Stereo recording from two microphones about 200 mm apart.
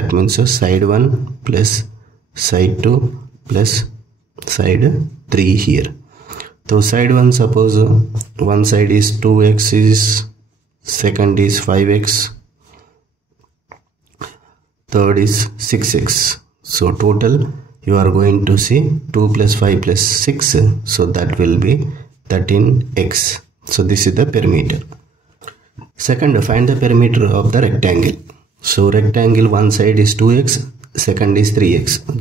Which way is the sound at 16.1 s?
45° right (ahead or behind).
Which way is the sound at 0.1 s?
50° right (ahead or behind).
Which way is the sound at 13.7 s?
40° right (ahead or behind).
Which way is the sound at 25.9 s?
40° right (ahead or behind).